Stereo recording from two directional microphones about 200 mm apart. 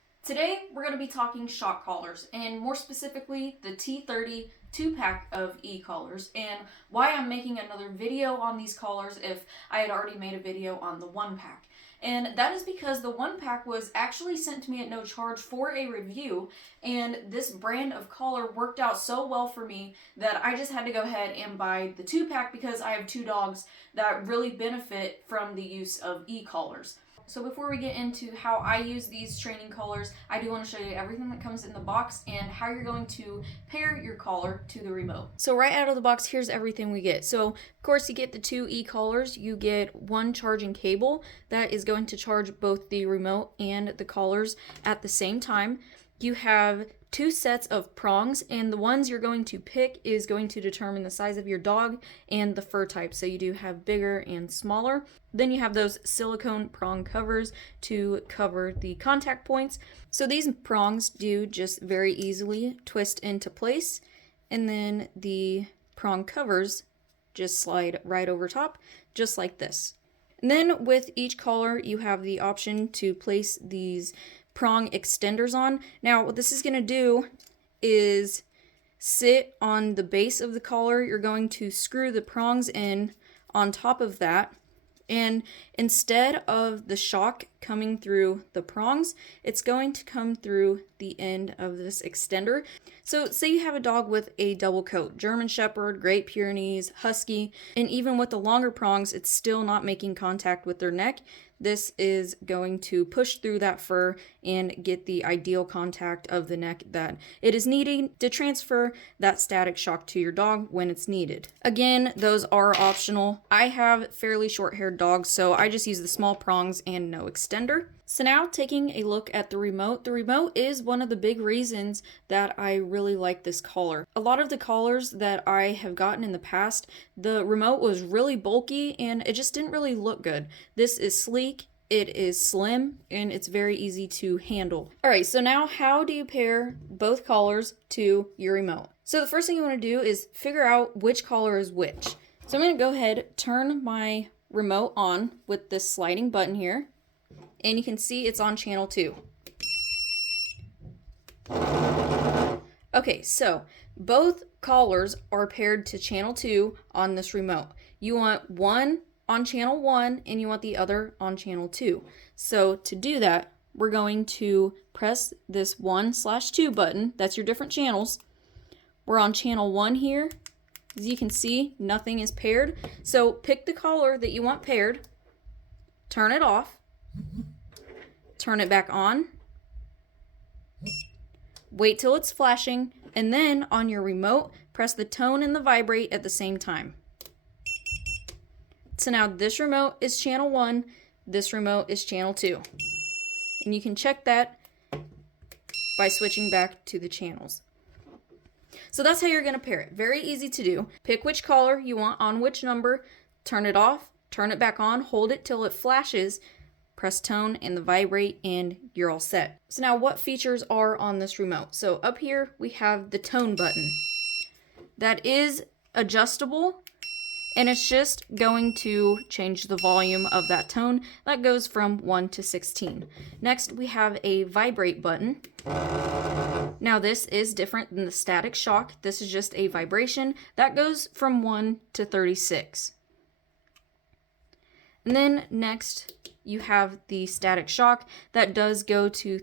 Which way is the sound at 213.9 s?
Centre (ahead or behind).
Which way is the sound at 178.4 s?
45° right (ahead or behind).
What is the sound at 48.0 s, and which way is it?
A woman's voice, 60° right (ahead or behind).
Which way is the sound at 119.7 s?
35° right (ahead or behind).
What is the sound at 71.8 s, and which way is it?
Speech, 40° right (ahead or behind).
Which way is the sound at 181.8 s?
45° right (ahead or behind).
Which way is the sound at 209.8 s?
40° right (ahead or behind).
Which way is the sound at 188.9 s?
45° right (ahead or behind).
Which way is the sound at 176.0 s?
50° right (ahead or behind).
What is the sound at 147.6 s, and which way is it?
A woman's voice, 40° right (ahead or behind).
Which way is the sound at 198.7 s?
45° right (ahead or behind).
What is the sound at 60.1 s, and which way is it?
Speech, 35° right (ahead or behind).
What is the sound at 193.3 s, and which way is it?
Speech, 50° right (ahead or behind).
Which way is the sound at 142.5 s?
30° right (ahead or behind).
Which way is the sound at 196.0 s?
50° right (ahead or behind).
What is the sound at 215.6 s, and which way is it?
Speech, 60° right (ahead or behind).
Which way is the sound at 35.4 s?
40° right (ahead or behind).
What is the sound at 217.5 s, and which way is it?
Speech, 60° right (ahead or behind).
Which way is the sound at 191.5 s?
45° right (ahead or behind).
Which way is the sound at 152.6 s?
40° right (ahead or behind).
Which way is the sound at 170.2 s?
10° right (ahead or behind).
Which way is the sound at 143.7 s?
30° right (ahead or behind).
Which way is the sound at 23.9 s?
10° right (ahead or behind).